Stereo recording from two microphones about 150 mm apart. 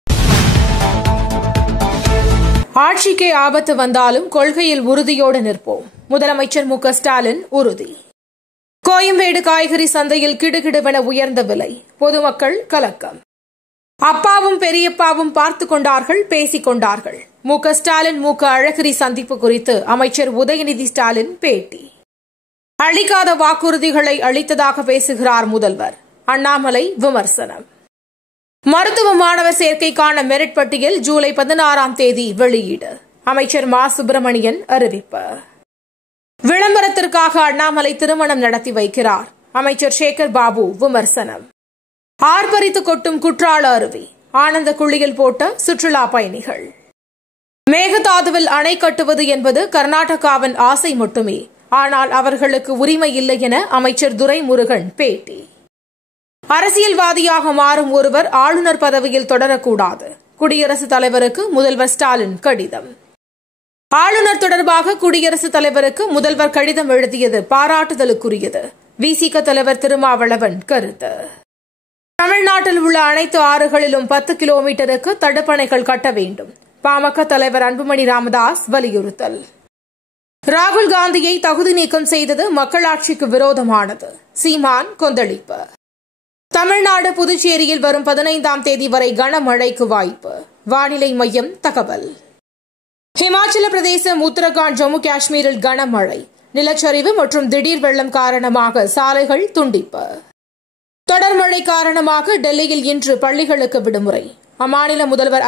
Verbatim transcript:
ஆட்சிக்கு ஆபத்து வந்தாலும் கொள்கையில் உறுதியோடு நிற்போம். முதலமைச்சர் மு க ஸ்டாலின் உறுதி. கோயம்பேடு காய்கறி சந்தையில் கிடுகிடுவென உயர்ந்த விலை, பொதுமக்கள் கலக்கம். அப்பாவும் பெரியப்பாவும் பார்த்துக் கொண்டார்கள், பேசிக் கொண்டார்கள். மு க ஸ்டாலின் மு க அழகிரி சந்திப்பு குறித்து அமைச்சர் உதயநிதி ஸ்டாலின் பேட்டி. அளிக்காத வாக்குறுதிகளை அளித்ததாக பேசுகிறார் முதல்வர், அண்ணாமலை விமர்சனம். மருத்துவ மாணவர் சேர்க்கைக்கான மெரிட் பட்டியல் ஜூலை பதினாறாம் தேதி வெளியீடு, அமைச்சர் மா சுப்பிரமணியன் அறிவிப்பு. விளம்பரத்திற்காக அண்ணாமலை திருமணம் நடத்தி வைக்கிறார், அமைச்சர் சேகர் பாபு விமர்சனம். ஆர்ப்பரித்து கொட்டும் குற்றால அருவி, ஆனந்த குளியல் போட்ட சுற்றுலா பயணிகள். மேகதாதுவில் அணை கட்டுவது என்பது கர்நாடகாவின் ஆசை மட்டுமே, ஆனால் அவர்களுக்கு உரிமை இல்லை என அமைச்சர் துரைமுருகன் பேட்டி. அரசியல்வாதியாக மாறும் ஒருவர் ஆளுநர் பதவியில் தொடரக்கூடாது, குடியரசுத் தலைவருக்கு முதல்வர் ஸ்டாலின் கடிதம். ஆளுநர் தொடர்பாக குடியரசுத் தலைவருக்கு முதல்வர் கடிதம் எழுதியது பாராட்டுதலுக்குரியது, விசிக தலைவர் திருமாவளவன் கருத்து. தமிழ்நாட்டில் உள்ள அனைத்து ஆறுகளிலும் பத்து கிலோமீட்டருக்கு தடுப்பணைகள் கட்ட வேண்டும், பாமக தலைவர் அன்புமணி ராமதாஸ் வலியுறுத்தல். ராகுல் காந்தியை தகுதி நீக்கம் செய்தது மக்களாட்சிக்கு விரோதமானது, சீமான் கொந்தளிப்பு. தமிழ்நாடு புதுச்சேரியில் வரும் பதினைந்தாம் தேதி வரை கனமழைக்கு வாய்ப்பு, வானிலை மையம் தகவல். ஹிமாச்சல பிரதேசம், உத்தரகாண்ட், ஜம்மு காஷ்மீரில் கனமழை, நிலச்சரிவு மற்றும் திடீர் வெள்ளம் காரணமாக சாலைகள் துண்டிப்பு. தொடர் மழை காரணமாக டெல்லியில் இன்று பள்ளிகளுக்கு விடுமுறை, அம்மாநில முதல்வர்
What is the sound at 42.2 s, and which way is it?
A woman's voice, 10° left (ahead or behind).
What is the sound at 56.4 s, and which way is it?
A woman's voice, 10° left (ahead or behind).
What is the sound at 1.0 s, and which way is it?
Music, centre (ahead or behind).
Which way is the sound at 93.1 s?
25° left (ahead or behind).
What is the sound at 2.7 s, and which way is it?
A woman's voice, 5° left (ahead or behind).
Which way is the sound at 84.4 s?
20° left (ahead or behind).